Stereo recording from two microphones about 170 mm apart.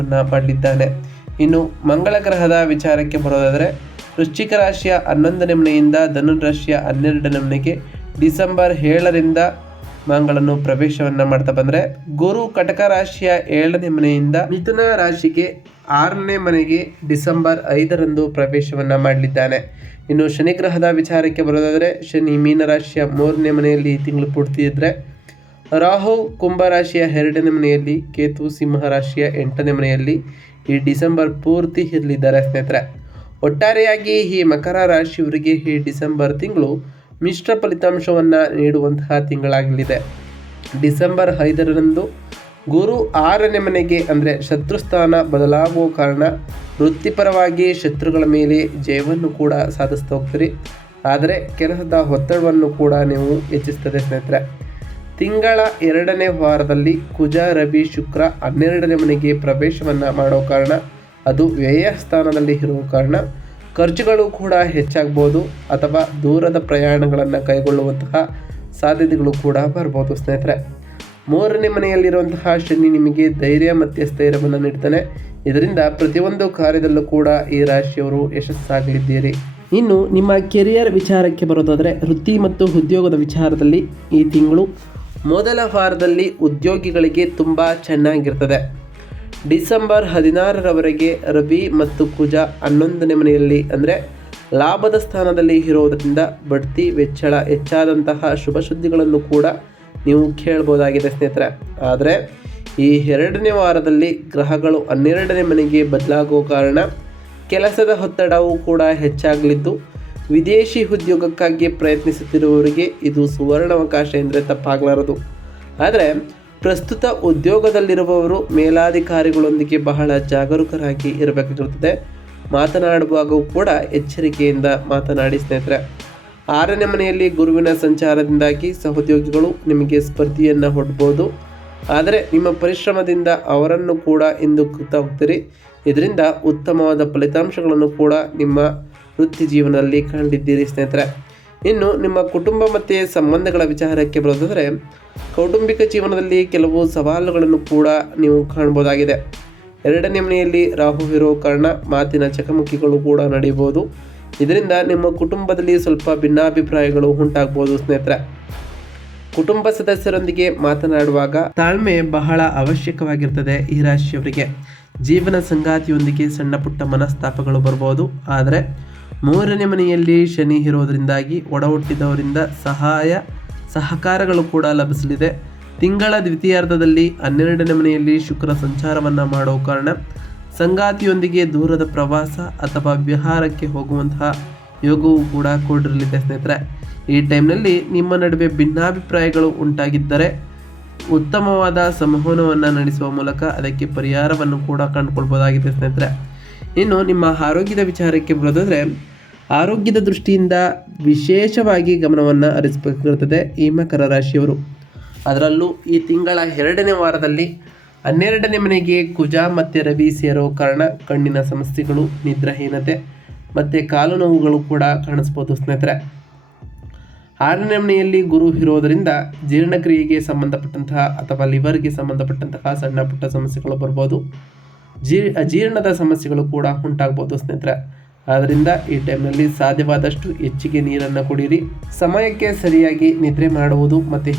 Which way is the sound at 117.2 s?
Centre (ahead or behind).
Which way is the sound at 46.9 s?
5° right (ahead or behind).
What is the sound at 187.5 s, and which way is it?
Speech, centre (ahead or behind).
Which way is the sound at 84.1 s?
Centre (ahead or behind).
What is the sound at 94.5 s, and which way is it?
Speech, 5° right (ahead or behind).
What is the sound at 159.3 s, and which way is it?
Speech, centre (ahead or behind).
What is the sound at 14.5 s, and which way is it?
A man's voice, 20° right (ahead or behind).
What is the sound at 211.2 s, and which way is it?
A man's voice, 10° right (ahead or behind).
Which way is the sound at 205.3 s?
25° right (ahead or behind).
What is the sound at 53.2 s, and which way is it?
Speech, centre (ahead or behind).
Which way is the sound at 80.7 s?
10° right (ahead or behind).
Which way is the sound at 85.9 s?
5° right (ahead or behind).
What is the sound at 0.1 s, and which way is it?
A man's voice, centre (ahead or behind).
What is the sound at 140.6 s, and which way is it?
Speech, centre (ahead or behind).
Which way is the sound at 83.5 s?
25° right (ahead or behind).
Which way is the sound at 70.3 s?
10° right (ahead or behind).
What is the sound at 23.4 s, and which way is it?
Speech, 5° right (ahead or behind).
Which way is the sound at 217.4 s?
5° right (ahead or behind).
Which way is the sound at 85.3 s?
25° right (ahead or behind).